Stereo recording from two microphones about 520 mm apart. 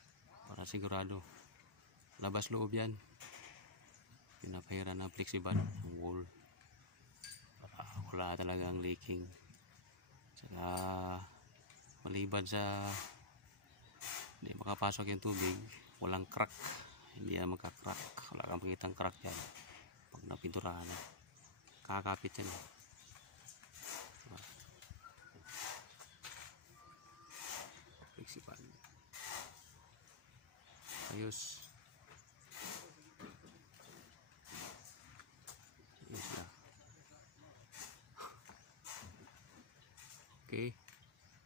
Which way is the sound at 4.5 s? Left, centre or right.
Right.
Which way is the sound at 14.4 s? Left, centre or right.
Right.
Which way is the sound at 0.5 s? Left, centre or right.
Right.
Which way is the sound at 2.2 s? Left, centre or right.
Right.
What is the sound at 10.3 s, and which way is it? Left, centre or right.
Speech, right.